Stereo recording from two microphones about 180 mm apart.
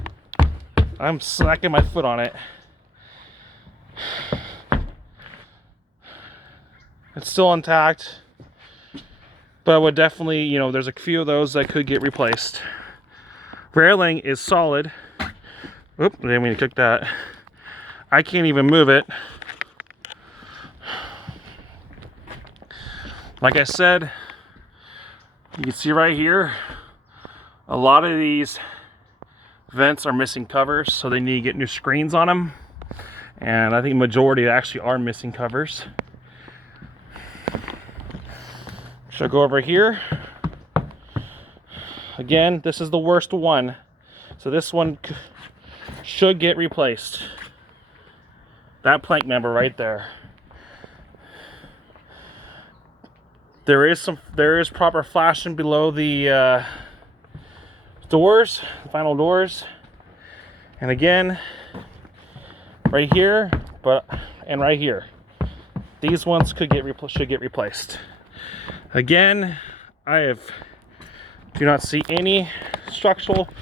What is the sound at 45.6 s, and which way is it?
Speech, 30° right (ahead or behind).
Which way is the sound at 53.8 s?
5° left (ahead or behind).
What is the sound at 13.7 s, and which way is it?
Speech, 10° left (ahead or behind).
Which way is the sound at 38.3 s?
20° right (ahead or behind).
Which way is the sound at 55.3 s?
25° right (ahead or behind).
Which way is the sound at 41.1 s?
15° right (ahead or behind).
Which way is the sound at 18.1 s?
5° left (ahead or behind).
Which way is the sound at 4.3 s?
20° right (ahead or behind).